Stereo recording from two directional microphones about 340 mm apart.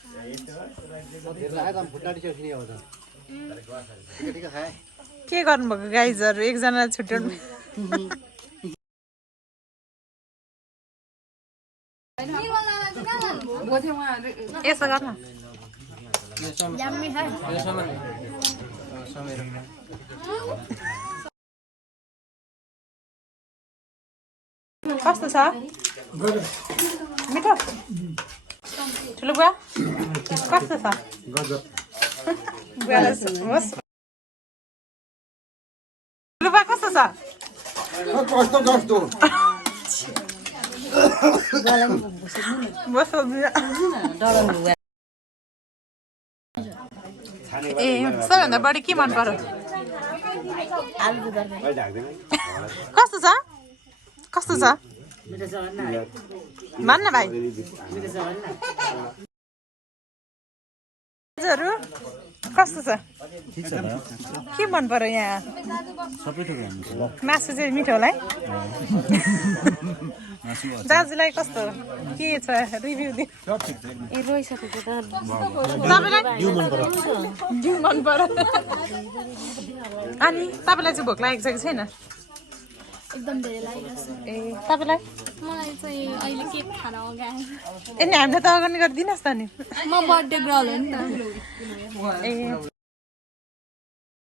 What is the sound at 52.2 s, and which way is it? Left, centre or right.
Speech, centre.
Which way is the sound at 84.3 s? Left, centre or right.
Centre.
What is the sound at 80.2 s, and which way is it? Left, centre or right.
Speech, centre.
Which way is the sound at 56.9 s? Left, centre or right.
Centre.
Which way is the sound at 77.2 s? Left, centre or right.
Centre.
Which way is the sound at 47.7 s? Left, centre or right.
Centre.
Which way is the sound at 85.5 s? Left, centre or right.
Centre.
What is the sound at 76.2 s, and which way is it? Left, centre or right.
Speech, centre.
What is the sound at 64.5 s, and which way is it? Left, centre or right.
A woman's voice, centre.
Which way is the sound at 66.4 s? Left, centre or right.
Centre.